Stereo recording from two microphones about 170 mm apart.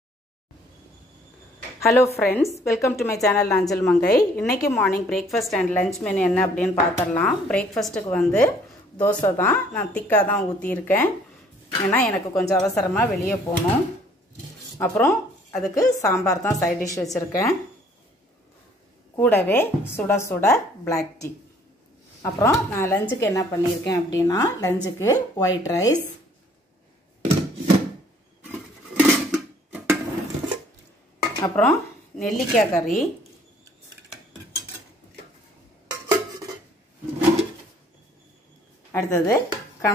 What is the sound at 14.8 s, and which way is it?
Speech, 15° left (ahead or behind).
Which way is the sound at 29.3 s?
5° right (ahead or behind).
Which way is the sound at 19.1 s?
10° left (ahead or behind).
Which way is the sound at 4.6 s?
15° left (ahead or behind).